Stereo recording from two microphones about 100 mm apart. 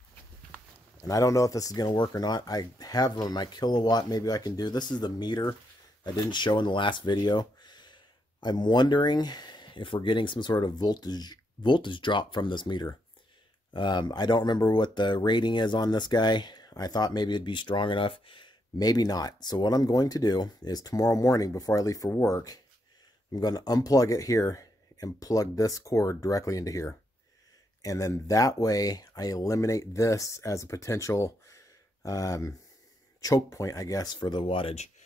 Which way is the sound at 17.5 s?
55° left (ahead or behind).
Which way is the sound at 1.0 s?
35° left (ahead or behind).